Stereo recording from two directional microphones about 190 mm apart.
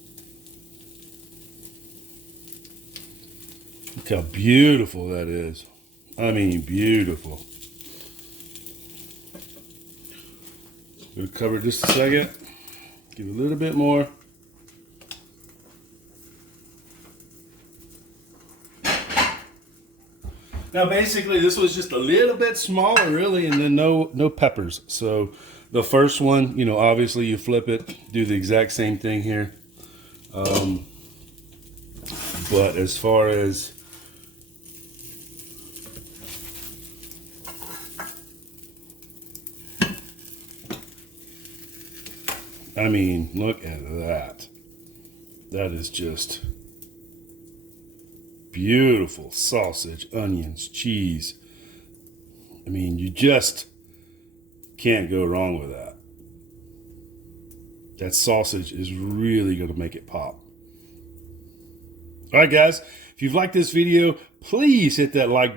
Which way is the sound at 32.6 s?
45° right (ahead or behind).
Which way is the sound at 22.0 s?
55° right (ahead or behind).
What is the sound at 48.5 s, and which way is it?
A man's voice, 45° right (ahead or behind).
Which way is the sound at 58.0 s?
50° right (ahead or behind).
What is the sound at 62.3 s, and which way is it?
A man's voice, 50° right (ahead or behind).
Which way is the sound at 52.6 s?
45° right (ahead or behind).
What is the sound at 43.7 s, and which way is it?
Dishes, 45° right (ahead or behind).